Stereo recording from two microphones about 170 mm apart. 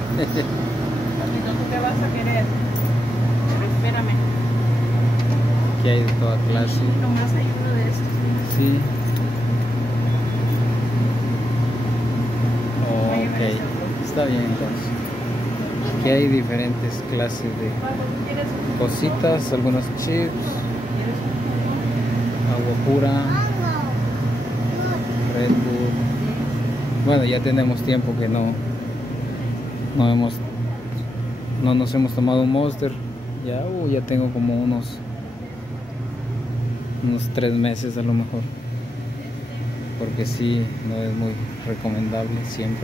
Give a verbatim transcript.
Papito, ¿tú te vas a querer? Pero espérame. Aquí hay de toda clase. Sí, nomás hay uno de estos. Sí. Oh, ok. Está bien entonces. Aquí hay diferentes clases de cositas, algunos chips, agua pura, Red Bull. Bueno, ya tenemos tiempo que no no hemos no nos hemos tomado un Monster. Ya, uh, ya tengo como unos unos tres meses a lo mejor, porque sí, no es muy recomendable siempre.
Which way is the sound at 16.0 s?
20° left (ahead or behind).